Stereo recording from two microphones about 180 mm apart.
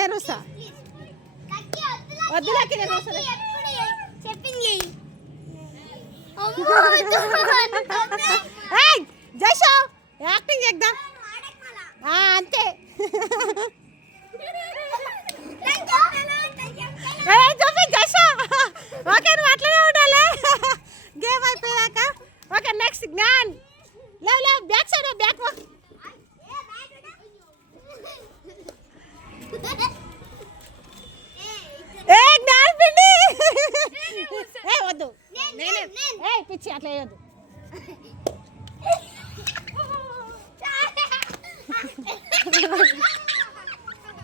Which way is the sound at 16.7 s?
25° right (ahead or behind).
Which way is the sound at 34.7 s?
30° right (ahead or behind).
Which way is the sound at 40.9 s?
50° right (ahead or behind).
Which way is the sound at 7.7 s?
5° right (ahead or behind).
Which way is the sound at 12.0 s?
25° right (ahead or behind).